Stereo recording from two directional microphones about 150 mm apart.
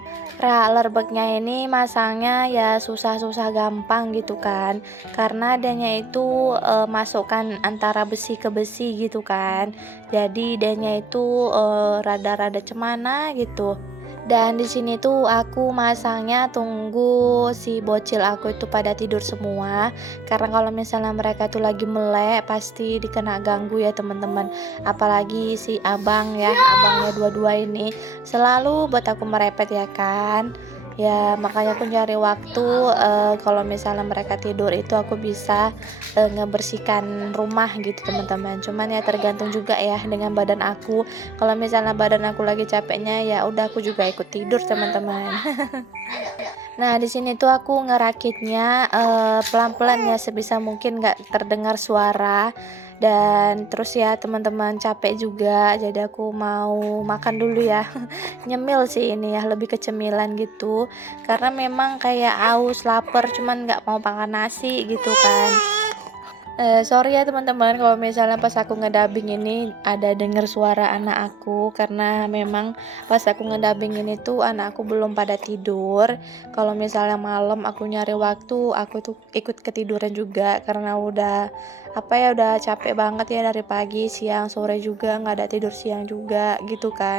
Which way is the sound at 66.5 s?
30° right (ahead or behind).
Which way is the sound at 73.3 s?
30° right (ahead or behind).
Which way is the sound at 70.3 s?
50° right (ahead or behind).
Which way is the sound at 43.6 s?
20° right (ahead or behind).